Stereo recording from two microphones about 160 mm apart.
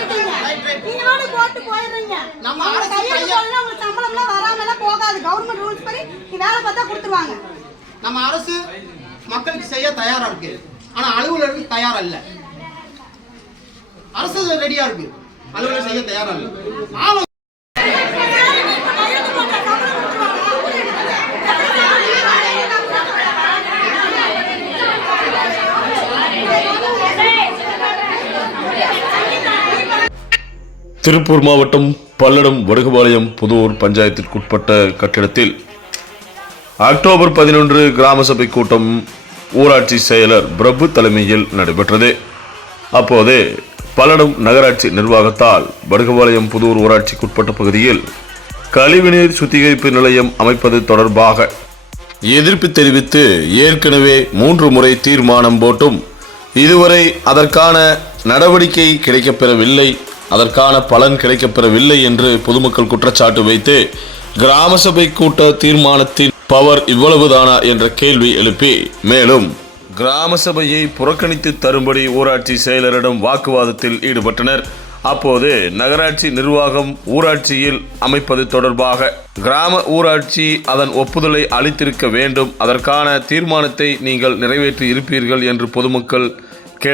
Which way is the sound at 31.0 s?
40° left (ahead or behind).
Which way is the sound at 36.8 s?
20° left (ahead or behind).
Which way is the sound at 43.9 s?
15° left (ahead or behind).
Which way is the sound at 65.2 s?
40° left (ahead or behind).